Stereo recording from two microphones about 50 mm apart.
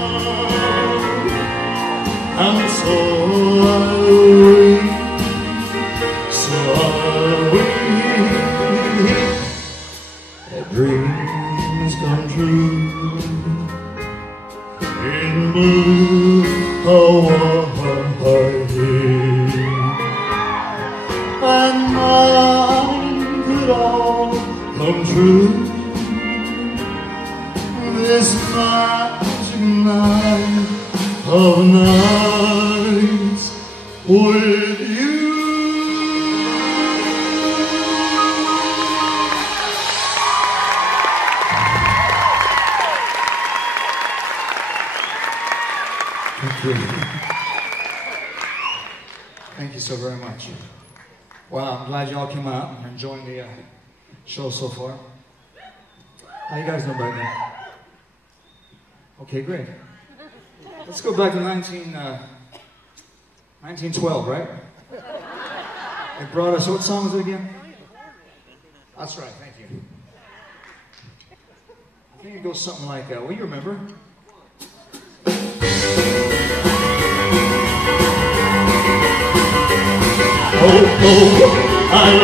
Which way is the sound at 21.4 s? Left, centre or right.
Right.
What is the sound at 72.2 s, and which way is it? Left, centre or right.
A man's voice, right.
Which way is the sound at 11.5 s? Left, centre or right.
Right.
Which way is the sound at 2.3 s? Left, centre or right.
Right.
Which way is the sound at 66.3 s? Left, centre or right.
Right.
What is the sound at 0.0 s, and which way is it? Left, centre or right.
Music, right.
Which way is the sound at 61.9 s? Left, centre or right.
Right.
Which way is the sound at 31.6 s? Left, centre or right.
Right.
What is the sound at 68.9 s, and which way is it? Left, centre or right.
A man's voice, right.